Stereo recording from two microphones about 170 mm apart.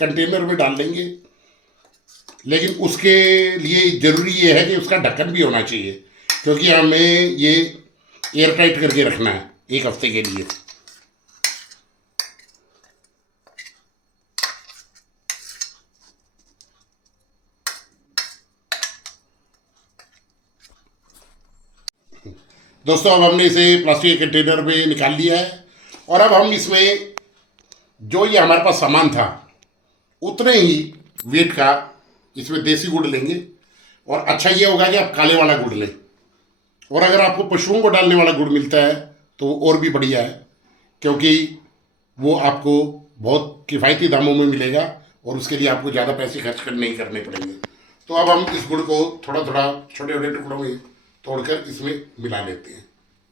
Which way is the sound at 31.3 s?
10° right (ahead or behind).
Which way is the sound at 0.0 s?
40° right (ahead or behind).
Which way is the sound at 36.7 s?
40° right (ahead or behind).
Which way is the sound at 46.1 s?
5° right (ahead or behind).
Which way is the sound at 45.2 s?
25° right (ahead or behind).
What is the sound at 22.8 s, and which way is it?
A man's voice, 40° right (ahead or behind).